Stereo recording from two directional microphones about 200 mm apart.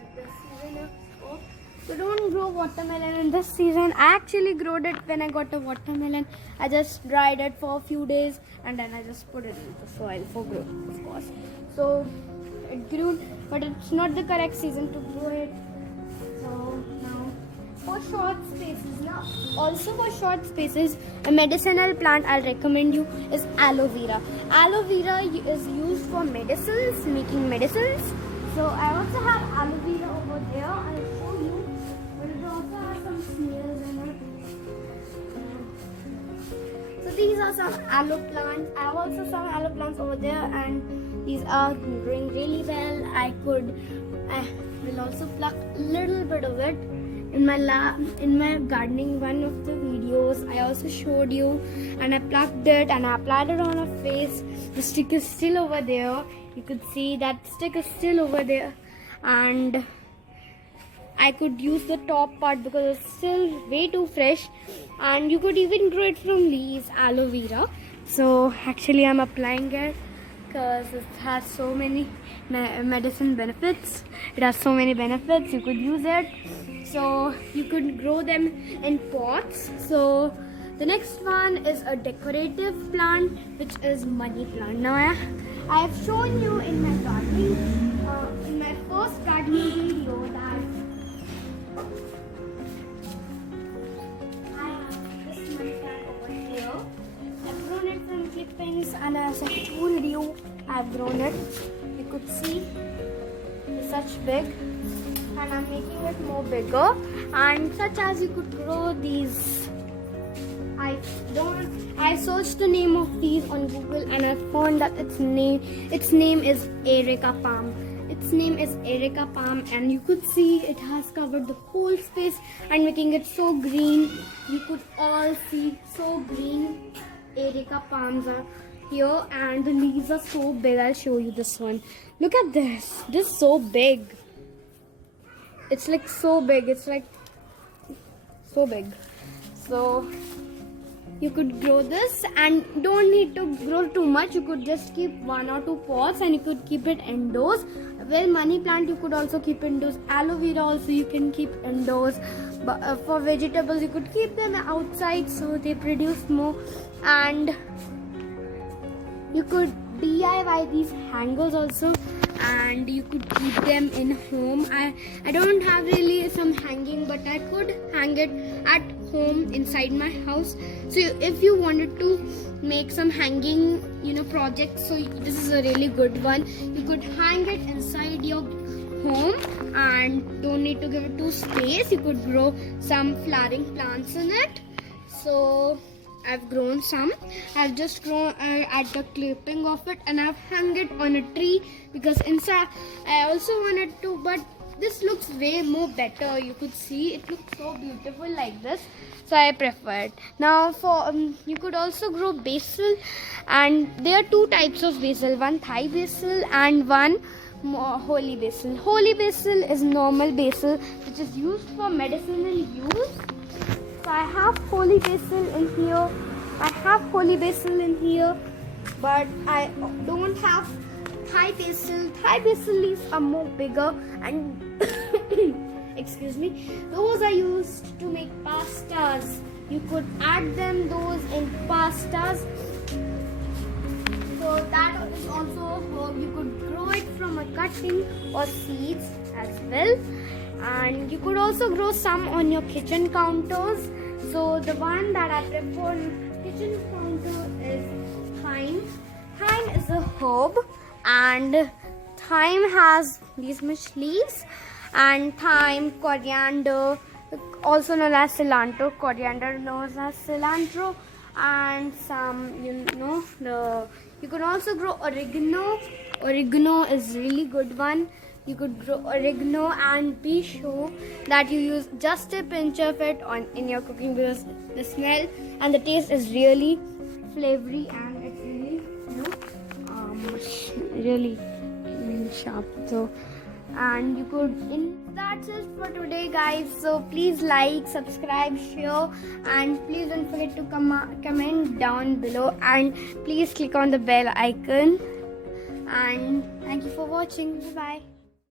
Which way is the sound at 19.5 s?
30° left (ahead or behind).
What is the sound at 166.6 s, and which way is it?
A woman's voice, 60° left (ahead or behind).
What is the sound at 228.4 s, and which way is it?
Music, 40° right (ahead or behind).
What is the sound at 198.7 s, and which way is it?
Speech, 5° left (ahead or behind).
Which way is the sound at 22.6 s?
30° left (ahead or behind).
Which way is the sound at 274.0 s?
30° left (ahead or behind).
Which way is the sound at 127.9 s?
60° left (ahead or behind).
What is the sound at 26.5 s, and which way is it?
A woman's voice, 10° left (ahead or behind).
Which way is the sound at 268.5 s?
20° left (ahead or behind).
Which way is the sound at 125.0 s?
60° left (ahead or behind).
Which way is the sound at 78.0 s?
30° left (ahead or behind).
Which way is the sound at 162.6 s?
55° left (ahead or behind).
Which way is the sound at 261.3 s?
20° left (ahead or behind).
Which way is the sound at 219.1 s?
35° right (ahead or behind).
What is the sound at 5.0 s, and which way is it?
A woman's voice, 15° left (ahead or behind).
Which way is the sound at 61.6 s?
30° left (ahead or behind).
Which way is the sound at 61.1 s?
60° left (ahead or behind).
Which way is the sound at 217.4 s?
30° left (ahead or behind).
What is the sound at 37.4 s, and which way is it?
A woman's voice, 60° left (ahead or behind).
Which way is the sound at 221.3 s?
50° right (ahead or behind).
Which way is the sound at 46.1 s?
35° left (ahead or behind).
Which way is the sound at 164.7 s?
50° left (ahead or behind).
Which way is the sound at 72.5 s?
20° left (ahead or behind).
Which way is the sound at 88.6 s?
40° left (ahead or behind).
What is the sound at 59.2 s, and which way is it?
Speech, 25° left (ahead or behind).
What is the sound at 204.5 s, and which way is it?
A woman's voice, 40° right (ahead or behind).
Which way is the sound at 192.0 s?
40° left (ahead or behind).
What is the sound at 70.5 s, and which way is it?
A woman's voice, 20° left (ahead or behind).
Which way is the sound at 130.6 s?
50° left (ahead or behind).